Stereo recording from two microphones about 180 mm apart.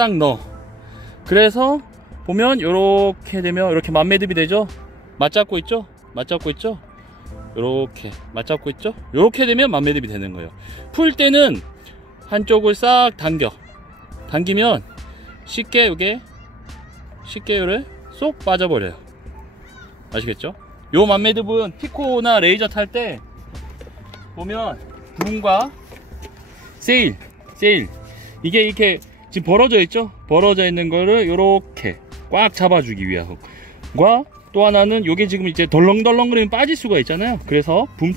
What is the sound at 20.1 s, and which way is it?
A man's voice, 30° right (ahead or behind).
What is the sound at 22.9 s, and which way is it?
Speech, 15° right (ahead or behind).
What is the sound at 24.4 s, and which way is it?
Speech, centre (ahead or behind).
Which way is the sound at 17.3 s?
25° right (ahead or behind).